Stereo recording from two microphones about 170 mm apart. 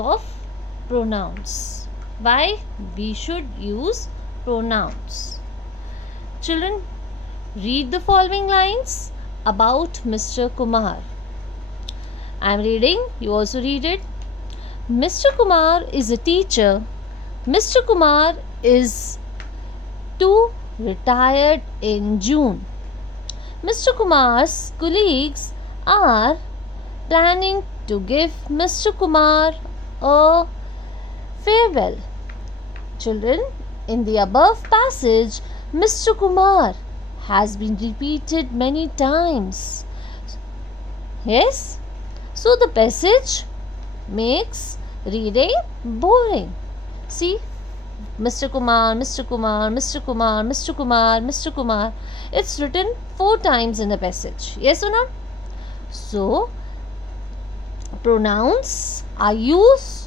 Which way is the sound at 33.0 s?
25° left (ahead or behind).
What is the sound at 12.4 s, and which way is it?
Speech, 35° left (ahead or behind).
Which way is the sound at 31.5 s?
25° left (ahead or behind).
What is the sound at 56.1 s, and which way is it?
A woman's voice, 25° left (ahead or behind).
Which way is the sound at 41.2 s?
35° left (ahead or behind).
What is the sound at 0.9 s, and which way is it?
Speech, 40° left (ahead or behind).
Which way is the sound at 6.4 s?
45° left (ahead or behind).